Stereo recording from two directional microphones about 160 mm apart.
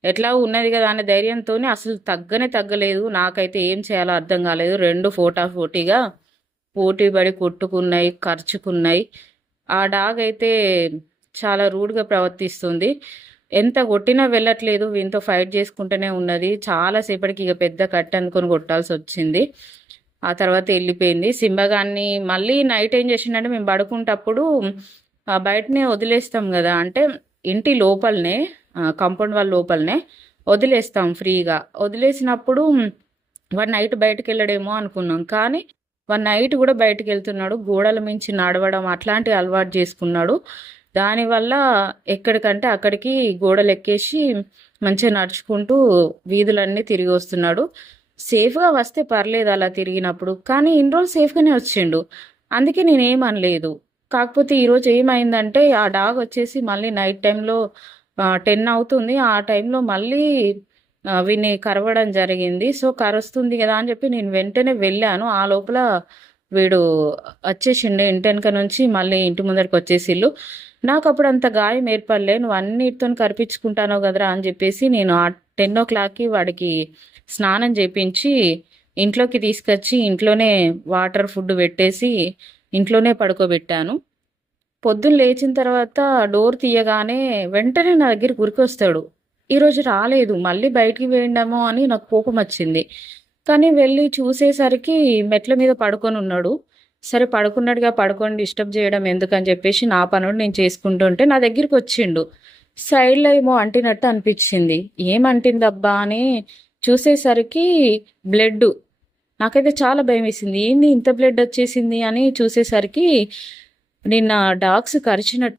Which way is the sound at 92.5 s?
15° right (ahead or behind).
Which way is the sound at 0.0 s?
10° right (ahead or behind).